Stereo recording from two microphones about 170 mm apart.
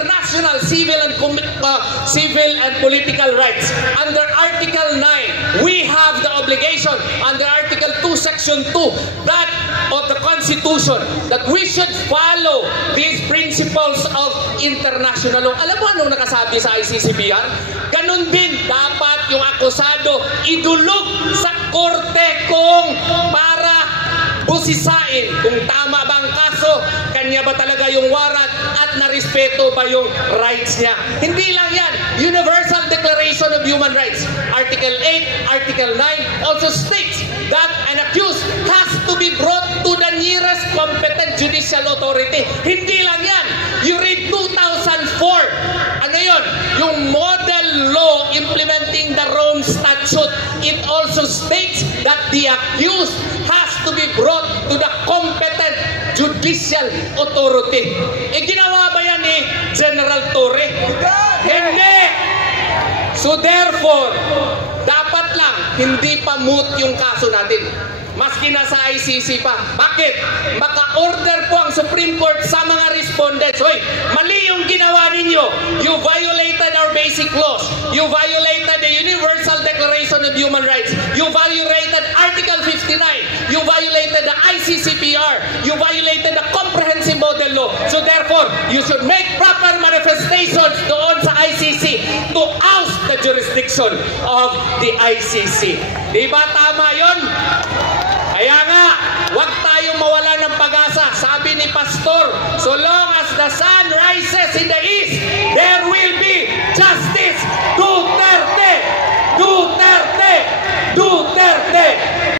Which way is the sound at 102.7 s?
35° right (ahead or behind).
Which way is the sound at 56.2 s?
35° right (ahead or behind).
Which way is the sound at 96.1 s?
35° right (ahead or behind).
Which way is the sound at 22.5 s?
35° right (ahead or behind).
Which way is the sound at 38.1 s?
35° right (ahead or behind).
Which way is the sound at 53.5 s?
35° right (ahead or behind).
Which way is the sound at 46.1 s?
35° right (ahead or behind).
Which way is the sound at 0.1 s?
35° right (ahead or behind).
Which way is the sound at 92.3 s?
35° right (ahead or behind).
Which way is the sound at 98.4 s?
40° right (ahead or behind).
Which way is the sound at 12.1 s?
35° right (ahead or behind).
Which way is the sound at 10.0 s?
35° right (ahead or behind).